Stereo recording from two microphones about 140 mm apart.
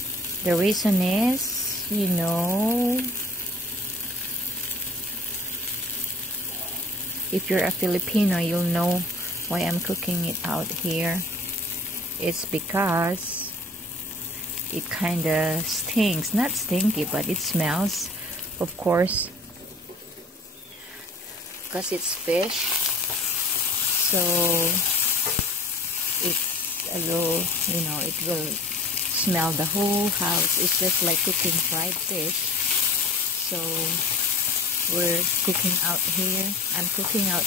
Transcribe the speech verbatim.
The reason is, you know, if you're a Filipino, you'll know why I'm cooking it out here. It's because it kind of stinks. Not stinky, but it smells, of course, because it's fish. So it will, you know, it will smell the whole house. It's just like cooking fried fish. So we're cooking out here. I'm cooking out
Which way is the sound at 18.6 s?
15° right (ahead or behind).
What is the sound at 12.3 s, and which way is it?
Speech, 15° right (ahead or behind).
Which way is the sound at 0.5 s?
5° right (ahead or behind).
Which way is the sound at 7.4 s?
5° right (ahead or behind).